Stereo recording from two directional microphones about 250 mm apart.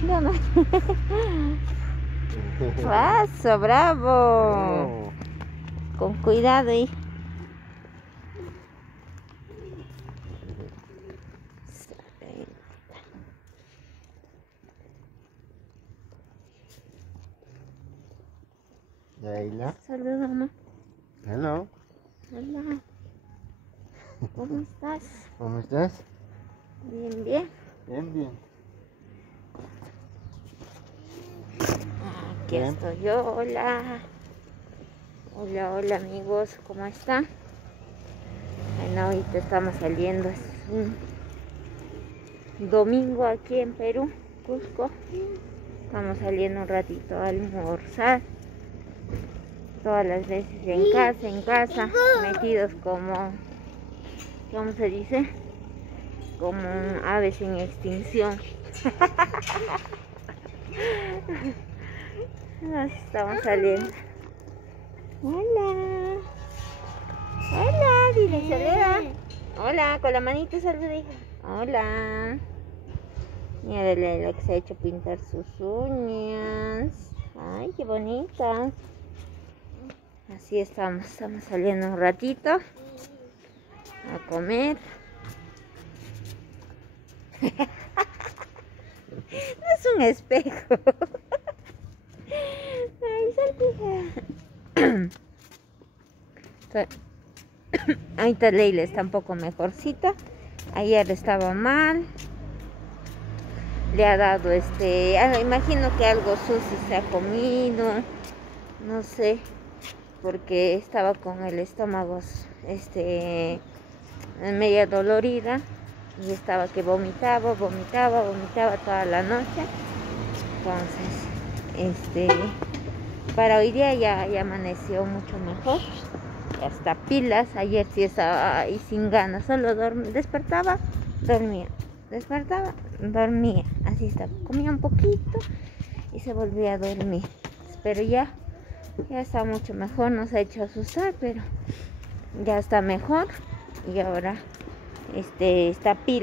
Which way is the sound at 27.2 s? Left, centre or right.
Centre.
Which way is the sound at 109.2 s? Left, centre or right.
Centre.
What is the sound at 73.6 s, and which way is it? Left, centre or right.
Speech, right.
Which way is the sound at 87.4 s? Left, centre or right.
Left.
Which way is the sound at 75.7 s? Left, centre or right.
Right.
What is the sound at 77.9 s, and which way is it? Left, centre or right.
Speech, right.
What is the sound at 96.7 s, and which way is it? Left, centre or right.
A woman's voice, centre.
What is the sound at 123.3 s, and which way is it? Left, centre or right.
Speech, centre.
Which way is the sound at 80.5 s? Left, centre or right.
Centre.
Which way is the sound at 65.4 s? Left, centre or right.
Centre.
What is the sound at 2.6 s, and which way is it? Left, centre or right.
Speech, centre.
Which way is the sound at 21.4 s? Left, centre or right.
Centre.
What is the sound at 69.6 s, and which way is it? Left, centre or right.
Speech, right.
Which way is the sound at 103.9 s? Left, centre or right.
Centre.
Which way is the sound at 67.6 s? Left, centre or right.
Right.